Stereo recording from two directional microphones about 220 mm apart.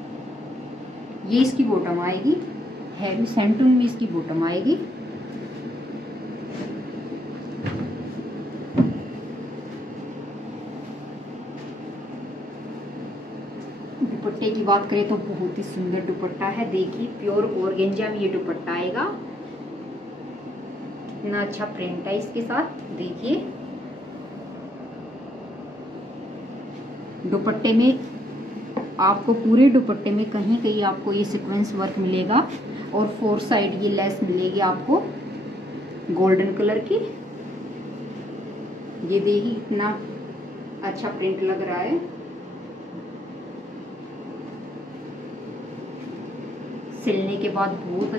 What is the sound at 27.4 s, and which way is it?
A woman's voice, 15° right (ahead or behind).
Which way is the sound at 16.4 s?
10° right (ahead or behind).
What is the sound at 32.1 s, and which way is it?
A woman's voice, 25° right (ahead or behind).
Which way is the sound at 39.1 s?
15° right (ahead or behind).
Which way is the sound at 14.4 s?
20° right (ahead or behind).